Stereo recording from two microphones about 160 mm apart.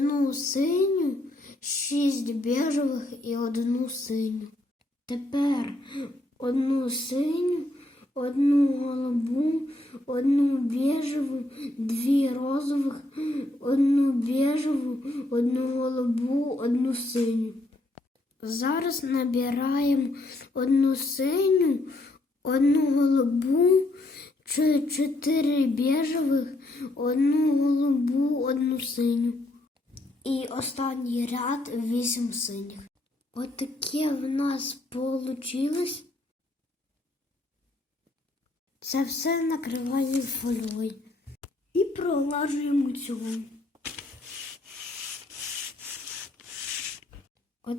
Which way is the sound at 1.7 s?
50° left (ahead or behind).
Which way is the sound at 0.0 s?
55° left (ahead or behind).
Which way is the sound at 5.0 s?
25° left (ahead or behind).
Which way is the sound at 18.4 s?
70° left (ahead or behind).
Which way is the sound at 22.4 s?
90° left.